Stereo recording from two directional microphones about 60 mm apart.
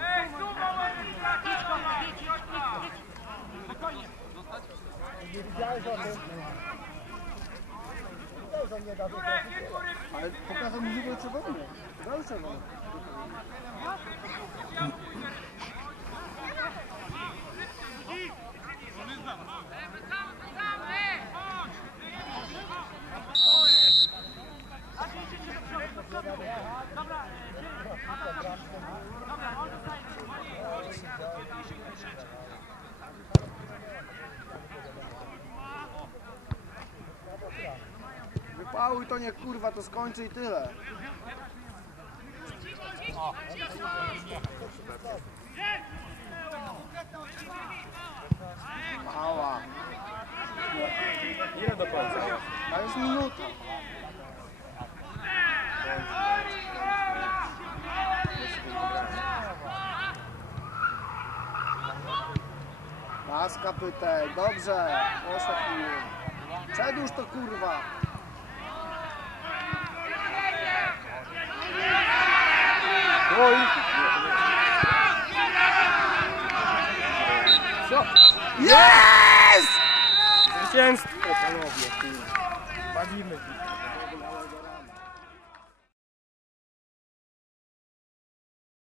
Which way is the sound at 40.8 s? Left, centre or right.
Centre.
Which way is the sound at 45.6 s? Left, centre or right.
Centre.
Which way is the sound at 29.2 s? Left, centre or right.
Left.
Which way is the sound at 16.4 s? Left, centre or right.
Left.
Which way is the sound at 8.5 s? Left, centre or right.
Left.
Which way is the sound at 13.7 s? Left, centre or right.
Left.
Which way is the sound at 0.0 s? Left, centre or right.
Left.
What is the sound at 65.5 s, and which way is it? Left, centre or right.
Speech, left.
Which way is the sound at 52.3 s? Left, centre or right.
Left.